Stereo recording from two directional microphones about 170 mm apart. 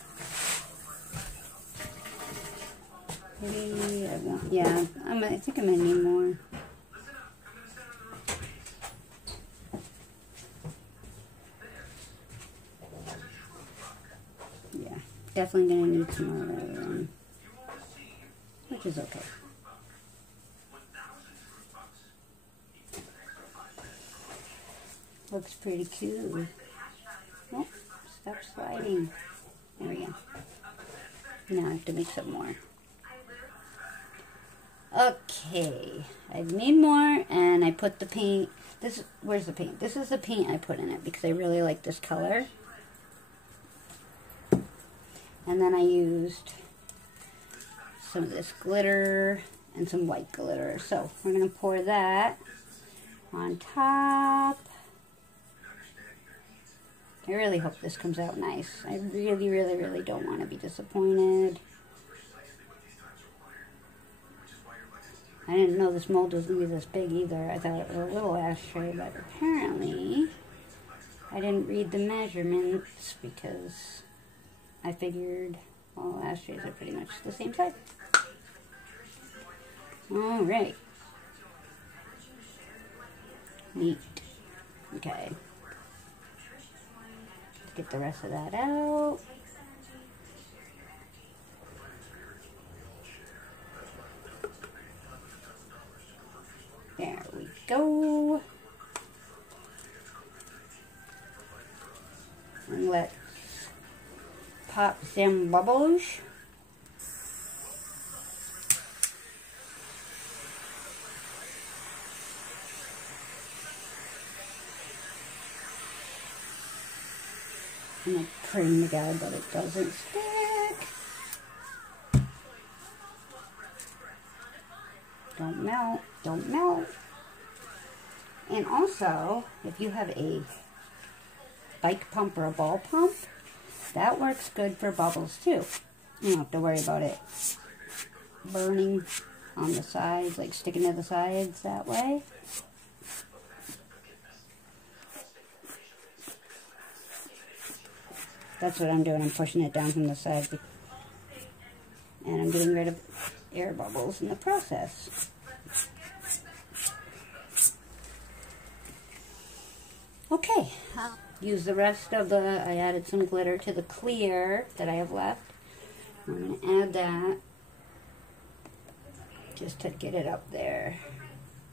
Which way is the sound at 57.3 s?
30° right (ahead or behind).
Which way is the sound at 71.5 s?
35° right (ahead or behind).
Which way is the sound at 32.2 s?
30° right (ahead or behind).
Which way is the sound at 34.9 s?
40° right (ahead or behind).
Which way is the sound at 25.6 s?
30° right (ahead or behind).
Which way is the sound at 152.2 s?
35° right (ahead or behind).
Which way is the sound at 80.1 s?
35° right (ahead or behind).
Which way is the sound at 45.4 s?
35° right (ahead or behind).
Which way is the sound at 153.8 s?
10° right (ahead or behind).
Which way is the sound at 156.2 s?
10° left (ahead or behind).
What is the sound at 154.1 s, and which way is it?
A child's voice, 35° right (ahead or behind).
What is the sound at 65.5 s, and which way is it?
Speech, 35° right (ahead or behind).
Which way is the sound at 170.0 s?
35° right (ahead or behind).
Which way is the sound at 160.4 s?
30° right (ahead or behind).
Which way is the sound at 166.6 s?
30° right (ahead or behind).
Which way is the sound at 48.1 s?
30° right (ahead or behind).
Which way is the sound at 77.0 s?
35° right (ahead or behind).